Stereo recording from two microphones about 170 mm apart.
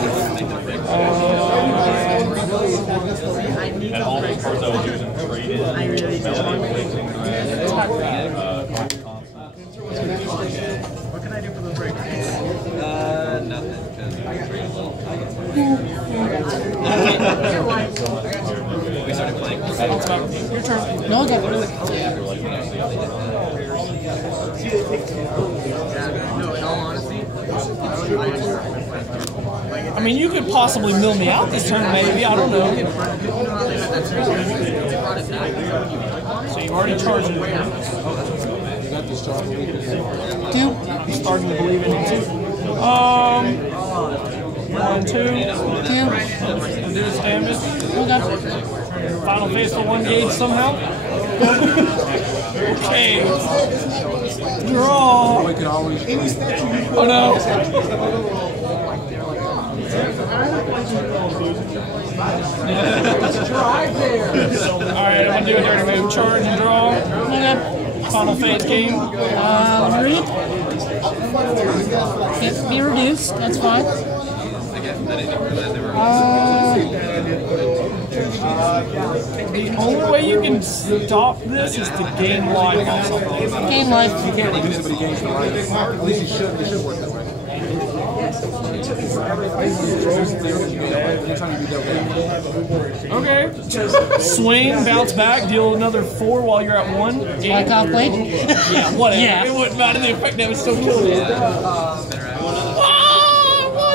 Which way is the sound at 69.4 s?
30° left (ahead or behind).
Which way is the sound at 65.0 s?
35° right (ahead or behind).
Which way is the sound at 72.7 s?
25° left (ahead or behind).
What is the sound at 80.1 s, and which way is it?
Speech, 35° right (ahead or behind).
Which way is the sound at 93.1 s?
30° right (ahead or behind).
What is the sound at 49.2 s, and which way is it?
Speech, 35° right (ahead or behind).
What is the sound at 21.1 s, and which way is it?
Speech, 35° left (ahead or behind).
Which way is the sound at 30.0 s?
40° right (ahead or behind).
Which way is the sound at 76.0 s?
30° left (ahead or behind).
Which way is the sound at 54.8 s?
40° right (ahead or behind).